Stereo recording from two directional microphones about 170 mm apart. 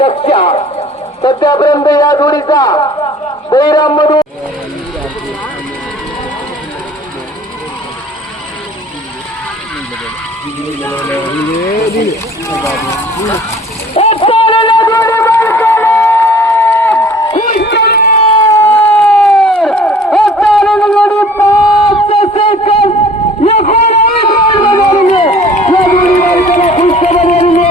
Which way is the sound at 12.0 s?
20° left (ahead or behind).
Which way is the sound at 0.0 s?
35° left (ahead or behind).